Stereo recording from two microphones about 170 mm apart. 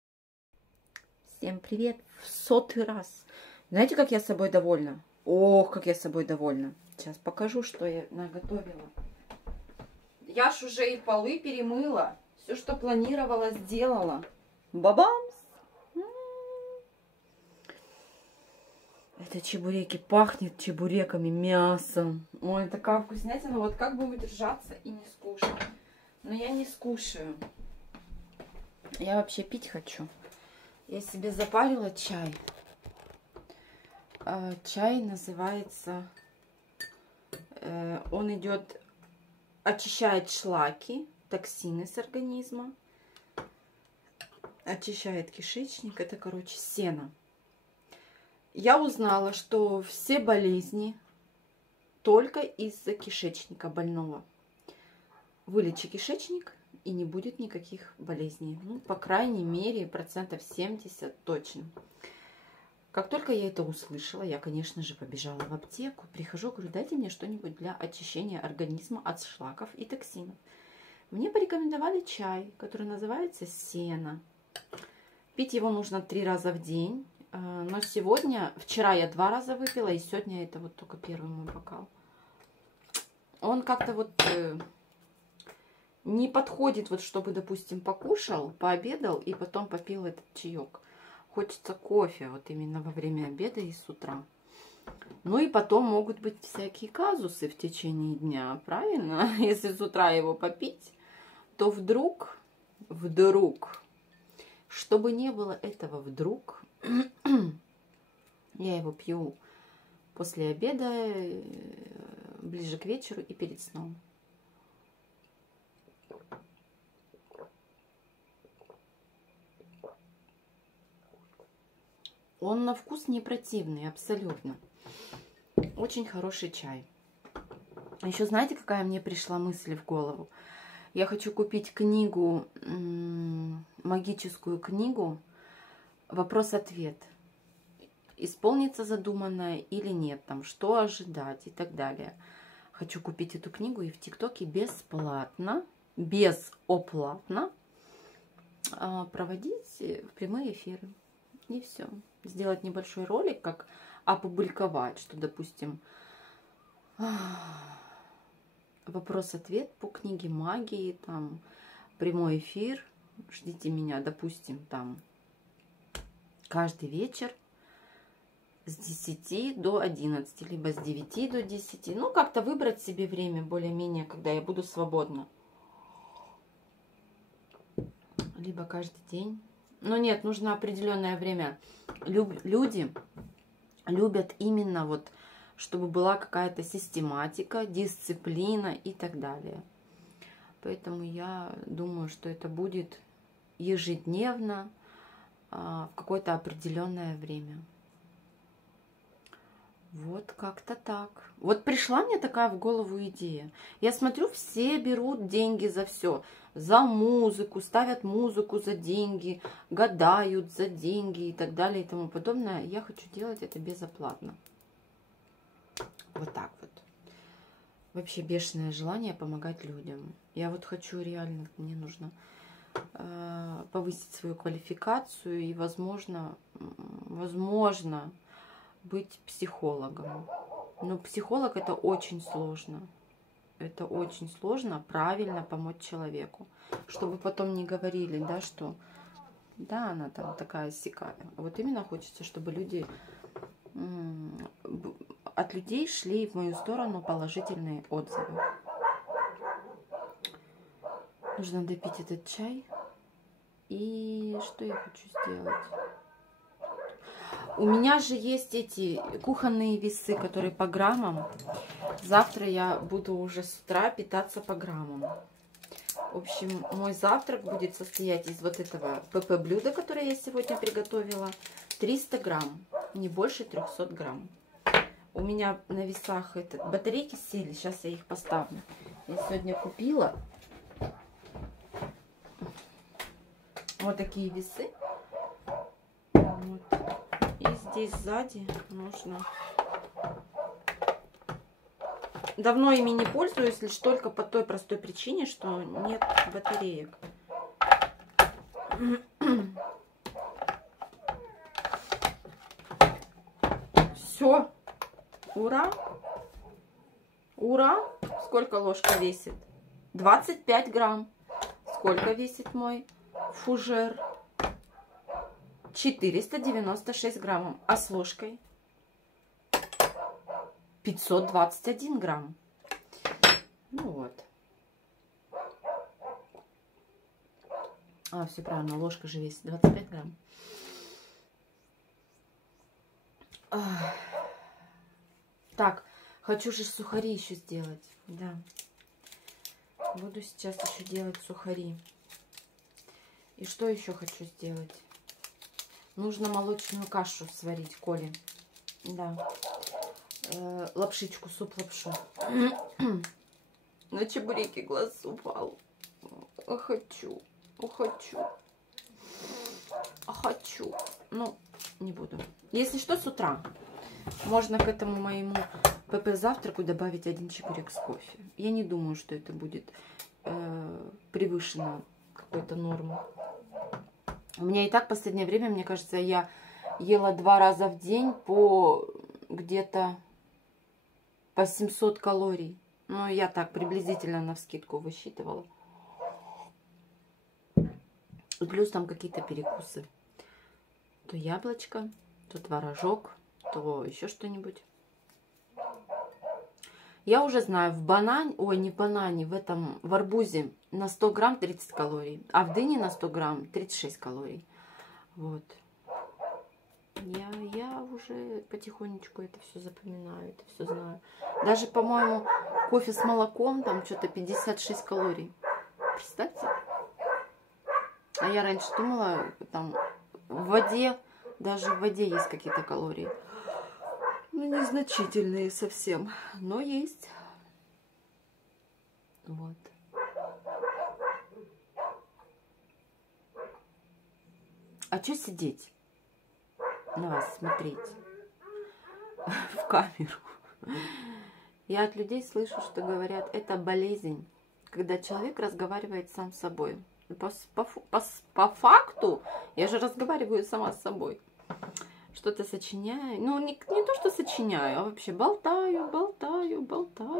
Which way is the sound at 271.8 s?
20° right (ahead or behind).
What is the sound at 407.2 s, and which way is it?
Speech, 10° right (ahead or behind).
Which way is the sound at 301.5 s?
25° left (ahead or behind).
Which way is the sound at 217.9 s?
15° right (ahead or behind).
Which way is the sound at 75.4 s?
15° right (ahead or behind).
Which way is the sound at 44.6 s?
15° right (ahead or behind).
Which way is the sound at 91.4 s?
15° right (ahead or behind).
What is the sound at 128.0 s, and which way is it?
Speech, 10° right (ahead or behind).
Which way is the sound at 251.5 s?
15° right (ahead or behind).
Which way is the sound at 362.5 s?
20° right (ahead or behind).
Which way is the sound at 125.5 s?
20° right (ahead or behind).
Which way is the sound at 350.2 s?
15° right (ahead or behind).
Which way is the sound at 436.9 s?
15° right (ahead or behind).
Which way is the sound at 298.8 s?
15° right (ahead or behind).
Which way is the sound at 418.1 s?
15° right (ahead or behind).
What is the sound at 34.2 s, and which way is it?
Speech, 20° right (ahead or behind).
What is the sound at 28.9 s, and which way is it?
Speech, 25° right (ahead or behind).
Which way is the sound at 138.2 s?
15° right (ahead or behind).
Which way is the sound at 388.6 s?
10° right (ahead or behind).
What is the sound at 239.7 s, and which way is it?
Speech, 15° right (ahead or behind).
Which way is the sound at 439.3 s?
10° right (ahead or behind).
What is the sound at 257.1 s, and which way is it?
A woman's voice, 20° right (ahead or behind).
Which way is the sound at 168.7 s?
15° right (ahead or behind).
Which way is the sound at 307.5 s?
15° right (ahead or behind).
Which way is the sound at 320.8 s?
20° right (ahead or behind).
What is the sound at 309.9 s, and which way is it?
Speech, 10° right (ahead or behind).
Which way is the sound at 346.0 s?
20° right (ahead or behind).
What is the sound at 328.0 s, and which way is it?
Speech, 20° right (ahead or behind).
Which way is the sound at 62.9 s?
20° right (ahead or behind).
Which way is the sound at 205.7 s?
10° right (ahead or behind).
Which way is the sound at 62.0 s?
15° right (ahead or behind).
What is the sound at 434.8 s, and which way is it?
Speech, 15° right (ahead or behind).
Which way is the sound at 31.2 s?
5° left (ahead or behind).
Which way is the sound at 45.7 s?
15° right (ahead or behind).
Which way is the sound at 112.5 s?
15° right (ahead or behind).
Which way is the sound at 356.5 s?
15° right (ahead or behind).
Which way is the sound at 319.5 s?
35° left (ahead or behind).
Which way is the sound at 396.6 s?
15° right (ahead or behind).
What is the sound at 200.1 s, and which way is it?
Speech, 15° right (ahead or behind).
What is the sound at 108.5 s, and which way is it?
Speech, 15° right (ahead or behind).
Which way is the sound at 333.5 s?
20° right (ahead or behind).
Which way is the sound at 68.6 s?
15° right (ahead or behind).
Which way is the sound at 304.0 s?
10° right (ahead or behind).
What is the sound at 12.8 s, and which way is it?
A woman's voice, 5° right (ahead or behind).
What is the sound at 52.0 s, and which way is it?
Speech, 20° right (ahead or behind).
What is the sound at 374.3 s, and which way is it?
Speech, 15° right (ahead or behind).